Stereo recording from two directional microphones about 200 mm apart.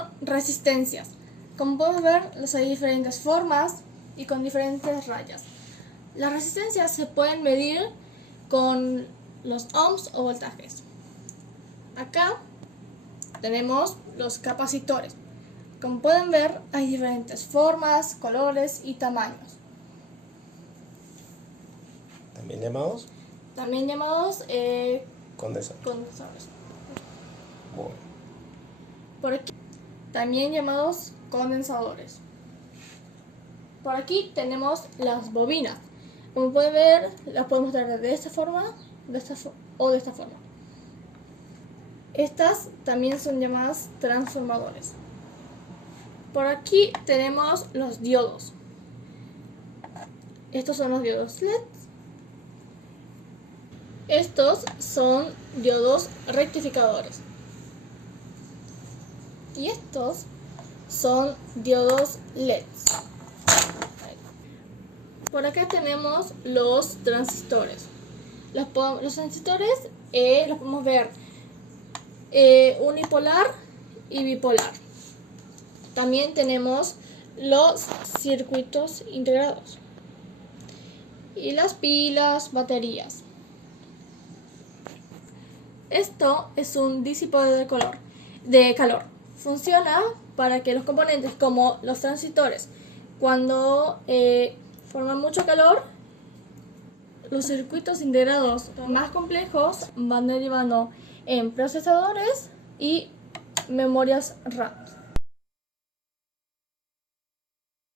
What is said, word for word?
Resistencias. Como podemos ver, los hay diferentes formas y con diferentes rayas. Las resistencias se pueden medir con los ohms o voltajes. Acá tenemos los capacitores. Como pueden ver, hay diferentes formas, colores y tamaños. ¿También llamados? También llamados eh, condensadores. condensadores. Bueno. Por aquí, también llamados condensadores. Por aquí tenemos las bobinas. Como pueden ver, las podemos dar de esta forma de esta fo o de esta forma. Estas también son llamadas transformadores. Por aquí tenemos los diodos. Estos son los diodos L E D. Estos son diodos rectificadores. Y estos son diodos L E Ds. Por acá tenemos los transistores. Los, los transistores eh, los podemos ver eh, unipolar y bipolar. También tenemos los circuitos integrados y las pilas, baterías. Esto es un disipador de, color, de calor. Funciona para que los componentes como los transistores, cuando eh, forman mucho calor, los circuitos integrados más complejos van derivando en procesadores y memorias RAM.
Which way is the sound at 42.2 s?
50° left (ahead or behind).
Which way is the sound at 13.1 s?
55° left (ahead or behind).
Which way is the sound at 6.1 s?
55° left (ahead or behind).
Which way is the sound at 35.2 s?
45° left (ahead or behind).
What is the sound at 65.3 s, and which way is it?
A woman's voice, 50° left (ahead or behind).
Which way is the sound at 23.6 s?
35° left (ahead or behind).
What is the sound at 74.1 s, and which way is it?
A woman's voice, 45° left (ahead or behind).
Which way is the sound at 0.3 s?
55° left (ahead or behind).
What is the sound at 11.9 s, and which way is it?
A woman's voice, 50° left (ahead or behind).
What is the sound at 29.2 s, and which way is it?
A woman's voice, 40° left (ahead or behind).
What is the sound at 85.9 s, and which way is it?
A woman's voice, 45° left (ahead or behind).